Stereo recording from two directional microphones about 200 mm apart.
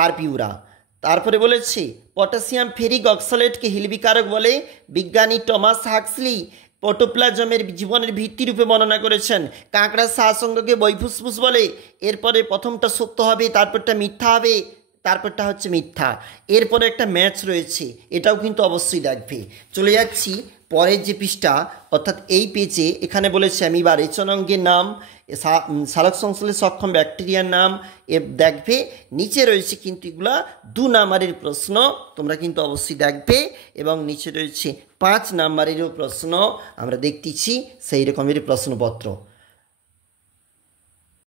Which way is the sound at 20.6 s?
45° right (ahead or behind).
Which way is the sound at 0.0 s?
40° right (ahead or behind).